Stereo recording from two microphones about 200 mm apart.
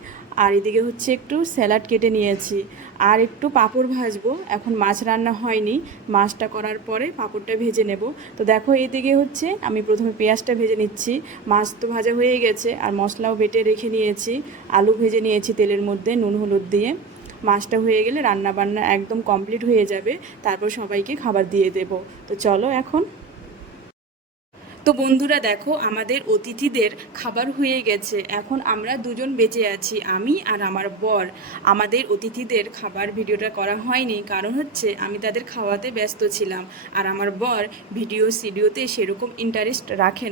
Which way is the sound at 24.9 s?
50° right (ahead or behind).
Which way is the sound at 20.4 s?
40° right (ahead or behind).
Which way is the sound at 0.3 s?
40° right (ahead or behind).